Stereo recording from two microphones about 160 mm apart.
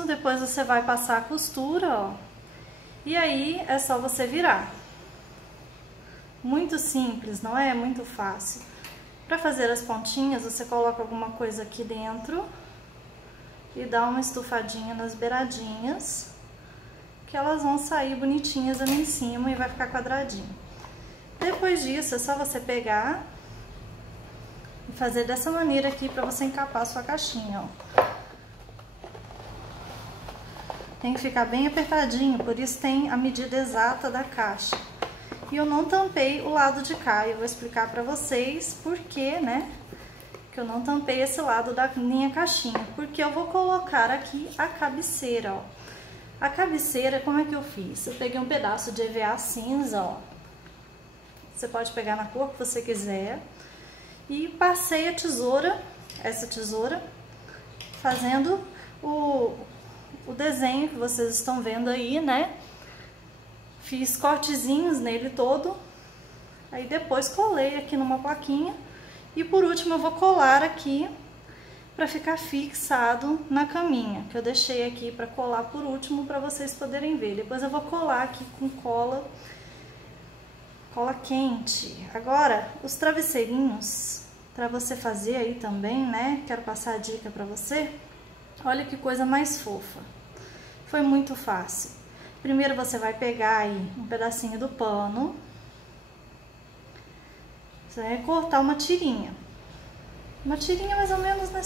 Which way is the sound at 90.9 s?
20° right (ahead or behind).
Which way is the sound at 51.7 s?
15° right (ahead or behind).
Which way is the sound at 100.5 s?
20° right (ahead or behind).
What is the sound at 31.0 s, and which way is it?
A woman's voice, 20° right (ahead or behind).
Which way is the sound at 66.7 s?
15° right (ahead or behind).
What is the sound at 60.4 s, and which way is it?
A woman's voice, 10° right (ahead or behind).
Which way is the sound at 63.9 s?
10° right (ahead or behind).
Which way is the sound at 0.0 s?
10° right (ahead or behind).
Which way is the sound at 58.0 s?
20° right (ahead or behind).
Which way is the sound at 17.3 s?
15° right (ahead or behind).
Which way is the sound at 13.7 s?
15° right (ahead or behind).